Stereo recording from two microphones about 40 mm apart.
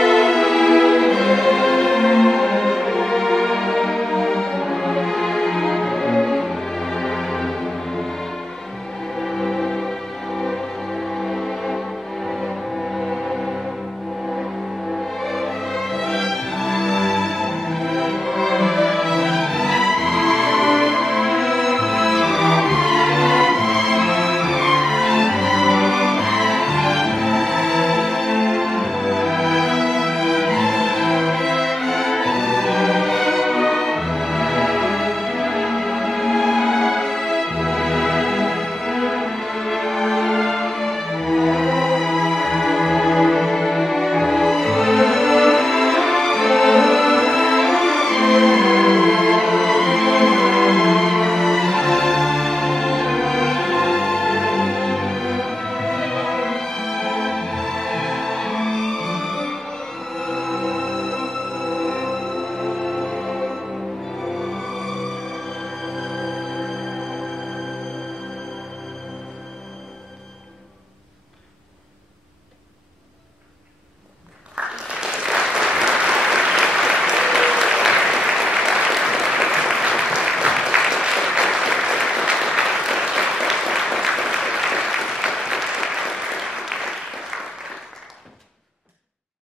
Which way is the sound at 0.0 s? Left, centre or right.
Centre.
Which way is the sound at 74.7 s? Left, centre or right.
Centre.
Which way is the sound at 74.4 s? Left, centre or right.
Right.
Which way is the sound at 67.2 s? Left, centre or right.
Centre.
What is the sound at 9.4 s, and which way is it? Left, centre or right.
Music, centre.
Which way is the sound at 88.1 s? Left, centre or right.
Centre.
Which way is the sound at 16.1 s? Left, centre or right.
Centre.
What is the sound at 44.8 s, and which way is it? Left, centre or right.
Music, centre.